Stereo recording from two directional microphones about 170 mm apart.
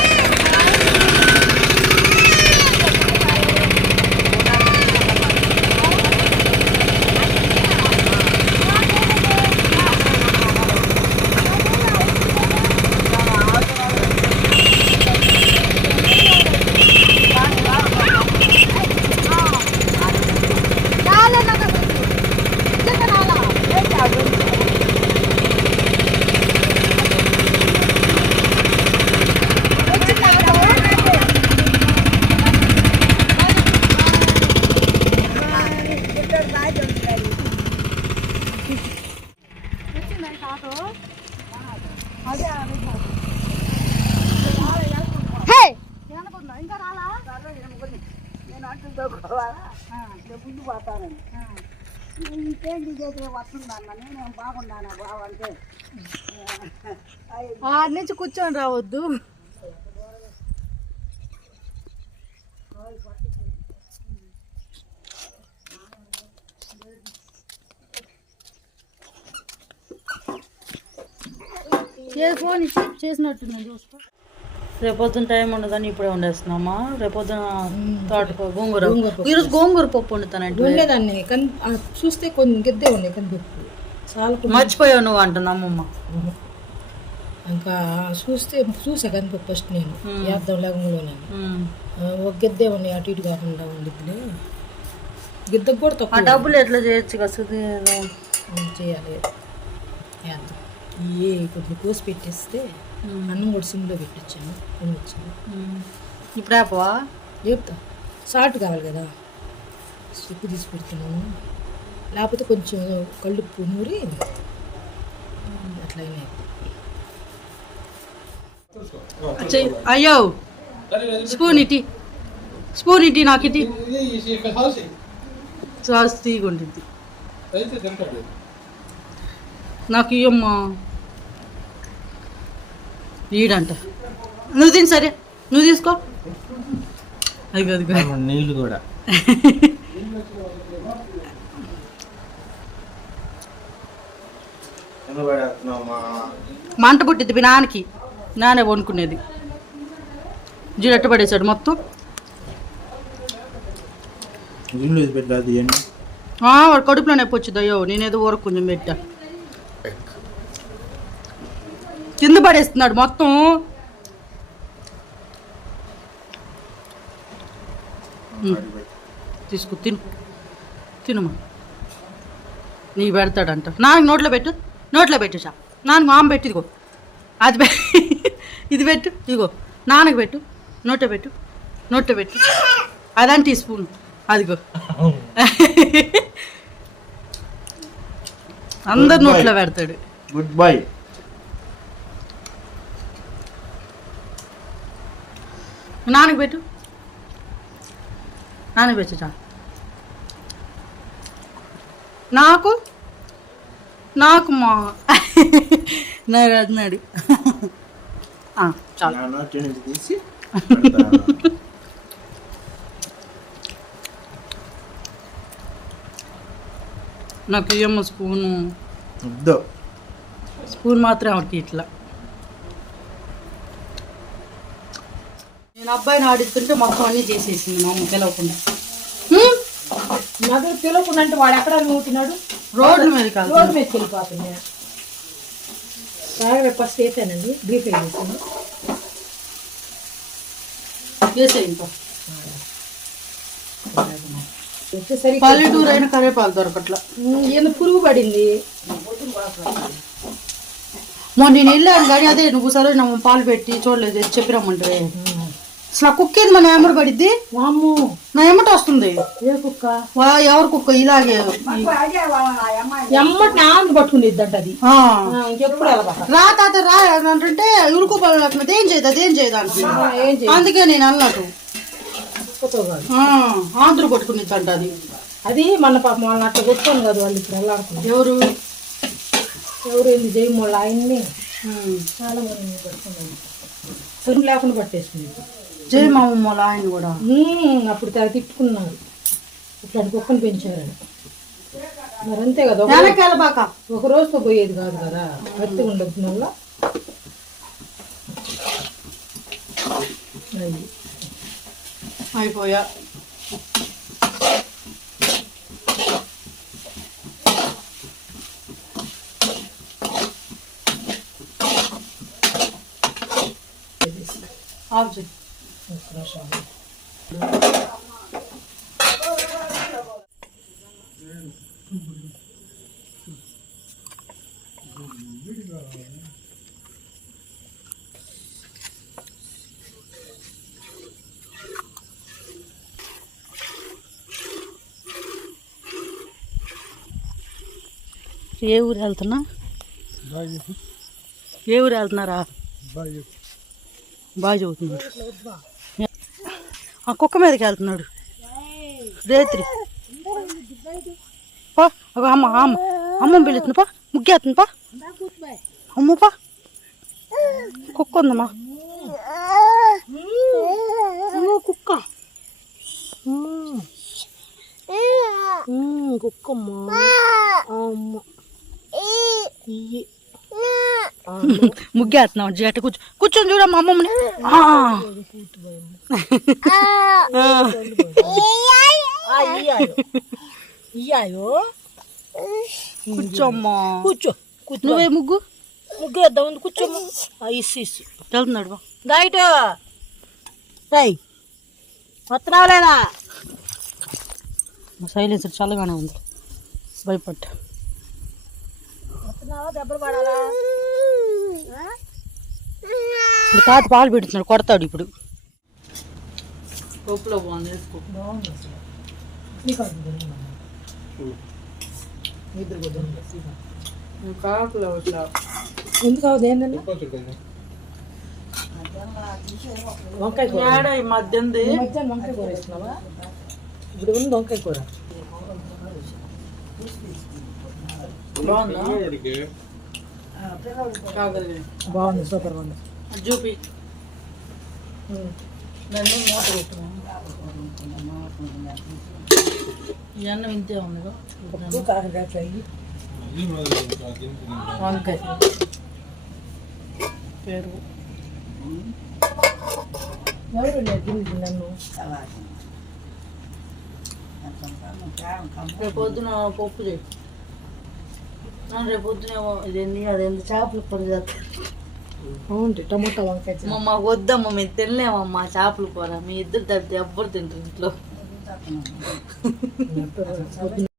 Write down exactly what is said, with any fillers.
ముందు పోతానని ఇంకేంటి చేసే వస్తుందన్న నేను బాగున్నానా బావంటే ఆరు నుంచి కూర్చొని రావద్దు. ఫోన్ ఇచ్చి చేసినట్టున్నా చూసుకో. రేపొద్దున టైం ఉండదని ఇప్పుడే వండేస్తున్నామా? రేపొద్దున తోటకూర గోంగూర ఈరోజు గోంగూర పప్పు వండుతానంటే ఉండేదాన్ని కానీ చూస్తే కొన్ని గద్దే ఉన్నాయి కానీ చాలా మర్చిపోయావు నువ్వు అంటుంది అమ్మమ్మ. ఇంకా చూస్తే చూసా కానీ ఫస్ట్ నేను వేద్దాం లేకుండా ఒక గద్దే ఉన్నాయి అటు ఇటు కాకుండా ఉండిద్ది గిద్దకు కూడా తక్కువ. డబ్బులు ఎట్లా చేయొచ్చు కదా చేయాలి వేద్దాం. ఏ కొంచెం కోసి పెట్టేస్తే అన్నం కూడా సిమ్లో పెట్టించాను కొన్ని వచ్చాను. ఇప్పుడు ఆపవా? చెప్తా సాల్ట్ కావాలి కదా ఉప్పు తీసి పెడుతున్నాను లేకపోతే కొంచెం కళ్ళుప్పు నూరి అట్లయినా. అయ్యో స్పూన్ ఇటీ స్పూన్ ఇటీ నాకు ఇటీ సాస్ తీగుంటుంది నాకు ఇయ్యమ్మా. ఈడంట నువ్వు తిని సరే నువ్వు తీసుకో. అది నీళ్ళు కూడా మంట పుట్టిద్ది మీ నాన్నకి నానే వండుకునేది. జీడట్టు పడేసాడు మొత్తం. వాడు కడుపులో నొప్పి వచ్చింది. అయ్యో నేనేదో ఊరకు కొంచెం పెట్టా కింద పడేస్తున్నాడు మొత్తం. తీసుకో తిను తినమ్మా. నీ పెడతాడంట నాకు నోట్లో పెట్టు నోట్లో పెట్టు చా నాన్న మామ పెట్టు ఇదిగో అది ఇది పెట్టు ఇదిగో నాన్నకు పెట్టు నోట్లో పెట్టు నోట్లో పెట్టు అదంటే టీ స్పూన్ అదిగో అందరు నోట్లో పెడతాడు. Good bye. నాన్నకు పెట్టు నాన్నకు పెట్టు నాకు నాకు మా నాకు అన్నాడు చాలు. నాకు ఏమో స్పూను స్పూన్ మాత్రం ఆవిడకి ఇట్లా. నేను అబ్బాయిని ఆడిస్తుంటే మొత్తం అన్నీ చేసేసింది మా అమ్మ తెలవకుండా. నాకు తెలియకుండా అంటే వాడు ఎక్కడ నూటినాడు రోడ్ల మీద కాదు రోడ్డు మీదకి వెళ్ళిపోతుంది. బాగా ఫస్ట్ వేసానండి డీప్ ఫ్రై చేసాను. వేసేయండి. పల్లెటూరు అయిన కరేపాకు దొరకట్లా, ఏదో పురుగు పడింది. మొన్న నేను వెళ్ళాను కానీ అదే నువ్వు సరే నా పాలు పెట్టి చూడలేదు చెప్పిరమ్మంటే అసలు ఆ కుక్క ఏది మన ఏమడ పడిద్ది. వాము నా ఎమ్మట వస్తుంది. ఏ కుక్క? వా ఎవరు కుక్క? ఇలాగే ఎమ్మటి ఆమె పట్టుకునేది అంట. అది ఇంకెప్పుడు రా తాత రా అంటే ఉరుకు పడలేకపోతే ఏం చేయదు, అదేం చేయదానికి. అందుకే నేను అన్నట్టు ఆంధ్ర పట్టుకునేది అంట. అది అది మన పాప వాళ్ళని అట్లా కొట్టుకోను కదా వాళ్ళు ఇప్పుడు వెళ్ళాడుతుంది. ఎవరు ఎవరు ఏంది జయమ్మ వాళ్ళు ఆయన్ని చాలా మంది పట్టుకున్నాను. సరుకు లేకుండా పట్టేసుకుంది జయమామ వాళ్ళ ఆయన కూడా. అప్పుడు తెగ తిట్టుకున్నారు, ఇట్లాంటి కుక్కను పెంచారు. మరి అంతే కదా, ఒక రోజుతో పోయేది కాదు కదా, పత్తి ఉండదు వల్ల. అయిపోయా ఏ ఊరు వెళ్తున్నా? ఏ ఊరు వెళ్తున్నారా? బాగా చదువుతున్నాడు. ఆ కుక్క మీదకి వెళ్తున్నాడు రేత్రి. పా అమ్మ అమ్మ అమ్మ పిలుస్తుంది. పా ముగ్గేస్తుంది. పా అమ్మ పా కుక్క ఉందమ్మా. కుక్క కుక్కమ్మా అమ్మ ముగ్గేస్తున్నావు జట. కూర్చో కూర్చొని చూడమ్మా అమ్మమ్మని. కూర్చోమ్మా కూర్చో. నువ్వే ముగ్గు ముగ్గు వేద్దాం ఉంది. కూర్చోమ్మా. ఇస్సు ఇస్సు వెళ్తున్నాడు. దాయిట రై వస్తున్నావు లేదా? సైలెన్సర్ చల్లగానే ఉంది. భయపడ్డా. దెబ్బలు పడాలా? తాత పాలు పెడుతున్నాడు, కొడతాడు ఇప్పుడు. పప్పులో బాగుంది, వేసుకో. బాగుంది అసలు. కాకులు ఇట్లా ఎందుకు అవుతుంది ఏంటండి? వంకాయ కూర ఈ మధ్యంది. మధ్యాహ్నం వంకాయ కూర వేస్తున్నావా? ఇప్పుడు ఉంది వంకాయ కూర. బాగుంది, సూపర్ ఉంది. చూపి దాన్ని మూత పెట్టుకున్నాం. ఈ అన్నం ఇంతే ఉంది. వంకాయ పెరుగు. ఎవరు నన్ను రేపు పొద్దున పప్పు చేయి. రేపు పొద్దున ఇదేంది అదేంది చేపలు కూర చేస్తాను. అవును టమోటా వంకాయ. మాకు వద్దమ్మా, మేము తినలేమమ్మా చేపల కూర. మీ ఇద్దరు తప్పితే ఎవ్వరు తింటారు ఇంట్లో.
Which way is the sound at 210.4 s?
5° right (ahead or behind).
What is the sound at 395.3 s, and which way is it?
Speech, 40° left (ahead or behind).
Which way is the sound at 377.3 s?
20° right (ahead or behind).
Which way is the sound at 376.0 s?
15° right (ahead or behind).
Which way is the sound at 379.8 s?
20° right (ahead or behind).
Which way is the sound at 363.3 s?
15° left (ahead or behind).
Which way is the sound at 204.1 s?
Centre (ahead or behind).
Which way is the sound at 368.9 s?
20° right (ahead or behind).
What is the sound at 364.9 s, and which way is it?
A child's voice, 40° right (ahead or behind).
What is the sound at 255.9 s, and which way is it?
A man's voice, 20° right (ahead or behind).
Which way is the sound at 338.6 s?
20° left (ahead or behind).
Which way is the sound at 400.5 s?
75° right (ahead or behind).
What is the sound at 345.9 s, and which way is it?
Dog, centre (ahead or behind).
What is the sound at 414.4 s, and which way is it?
Speech, 35° right (ahead or behind).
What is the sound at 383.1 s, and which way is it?
Speech, 20° right (ahead or behind).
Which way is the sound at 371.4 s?
5° right (ahead or behind).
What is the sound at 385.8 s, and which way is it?
Speech, 30° left (ahead or behind).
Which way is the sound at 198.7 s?
10° left (ahead or behind).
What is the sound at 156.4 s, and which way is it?
Speech, centre (ahead or behind).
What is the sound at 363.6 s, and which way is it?
Speech, centre (ahead or behind).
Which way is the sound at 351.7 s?
10° right (ahead or behind).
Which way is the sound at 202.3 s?
Centre (ahead or behind).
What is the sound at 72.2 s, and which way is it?
Speech, 35° right (ahead or behind).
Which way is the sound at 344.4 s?
20° right (ahead or behind).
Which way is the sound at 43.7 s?
50° left (ahead or behind).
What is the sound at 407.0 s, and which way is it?
Speech, 30° right (ahead or behind).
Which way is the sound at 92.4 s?
45° left (ahead or behind).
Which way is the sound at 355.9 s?
5° right (ahead or behind).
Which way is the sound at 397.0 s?
5° right (ahead or behind).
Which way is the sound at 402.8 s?
70° right (ahead or behind).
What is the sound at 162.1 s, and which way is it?
A woman's voice, 10° right (ahead or behind).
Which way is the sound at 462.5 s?
30° right (ahead or behind).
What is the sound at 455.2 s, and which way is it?
Speech, 30° right (ahead or behind).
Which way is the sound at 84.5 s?
15° right (ahead or behind).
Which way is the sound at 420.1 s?
20° right (ahead or behind).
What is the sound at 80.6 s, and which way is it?
A woman's voice, 65° left (ahead or behind).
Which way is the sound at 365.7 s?
25° left (ahead or behind).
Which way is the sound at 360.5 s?
30° right (ahead or behind).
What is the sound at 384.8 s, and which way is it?
Speech, 30° right (ahead or behind).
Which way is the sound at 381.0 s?
60° left (ahead or behind).